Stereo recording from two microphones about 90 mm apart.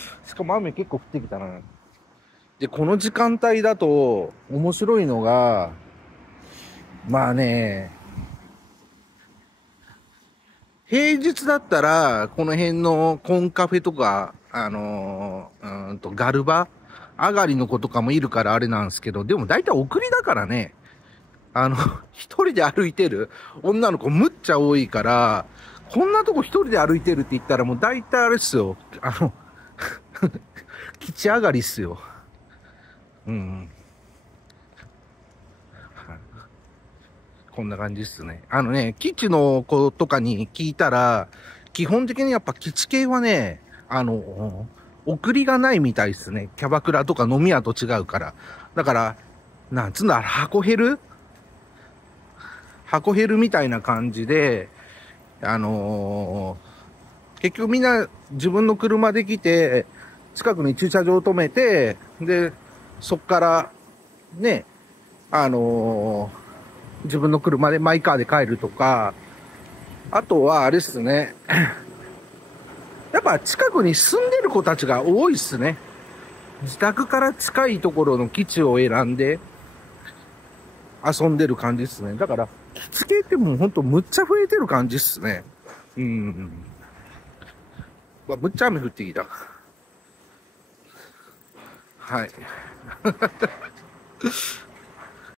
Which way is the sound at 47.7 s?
5° left (ahead or behind).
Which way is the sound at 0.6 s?
25° left (ahead or behind).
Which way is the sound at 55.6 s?
15° right (ahead or behind).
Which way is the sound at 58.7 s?
15° right (ahead or behind).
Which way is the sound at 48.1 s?
5° right (ahead or behind).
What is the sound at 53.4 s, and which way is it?
Speech, 20° left (ahead or behind).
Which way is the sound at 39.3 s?
5° left (ahead or behind).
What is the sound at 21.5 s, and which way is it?
A man's voice, 5° left (ahead or behind).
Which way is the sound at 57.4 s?
Centre (ahead or behind).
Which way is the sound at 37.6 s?
10° left (ahead or behind).